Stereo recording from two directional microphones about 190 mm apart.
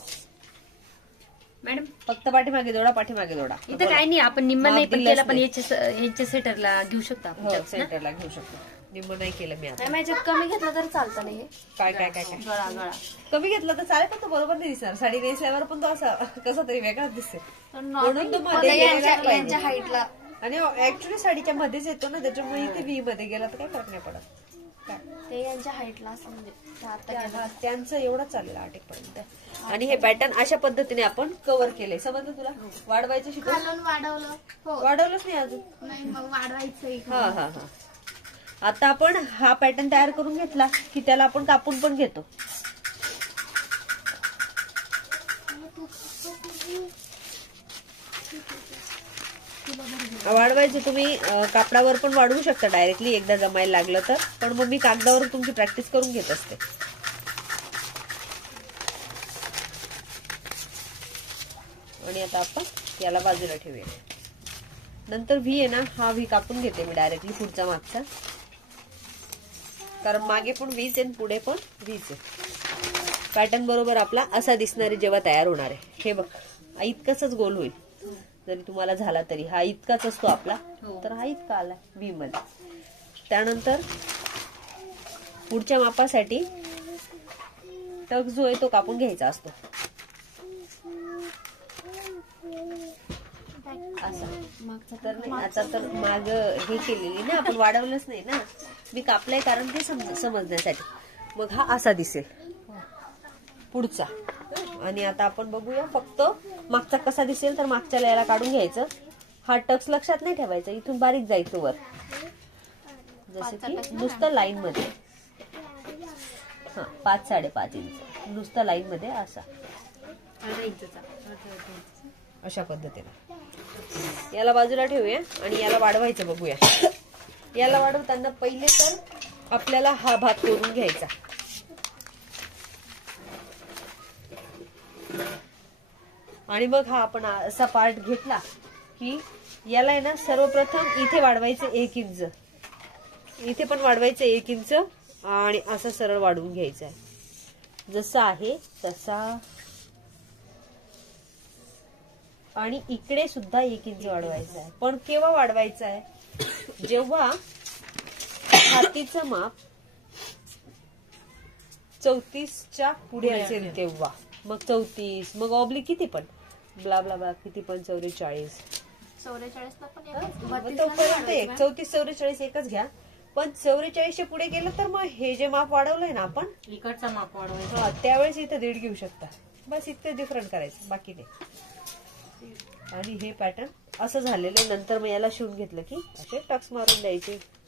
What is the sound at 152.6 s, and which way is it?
Speech, 35° right (ahead or behind).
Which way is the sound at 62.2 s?
35° right (ahead or behind).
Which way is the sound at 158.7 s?
30° right (ahead or behind).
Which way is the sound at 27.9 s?
45° right (ahead or behind).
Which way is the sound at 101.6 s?
15° right (ahead or behind).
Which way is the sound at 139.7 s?
35° right (ahead or behind).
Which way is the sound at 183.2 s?
45° right (ahead or behind).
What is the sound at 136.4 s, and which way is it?
A woman's voice, 40° right (ahead or behind).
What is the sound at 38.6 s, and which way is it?
Speech, 40° right (ahead or behind).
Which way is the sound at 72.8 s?
15° right (ahead or behind).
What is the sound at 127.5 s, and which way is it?
A woman's voice, 45° right (ahead or behind).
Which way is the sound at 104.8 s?
45° right (ahead or behind).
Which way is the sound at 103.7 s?
30° right (ahead or behind).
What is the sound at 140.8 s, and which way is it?
Speech, 40° right (ahead or behind).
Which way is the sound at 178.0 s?
45° right (ahead or behind).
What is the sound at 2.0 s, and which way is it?
Speech, 40° right (ahead or behind).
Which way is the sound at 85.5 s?
40° right (ahead or behind).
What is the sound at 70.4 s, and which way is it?
Speech, 45° right (ahead or behind).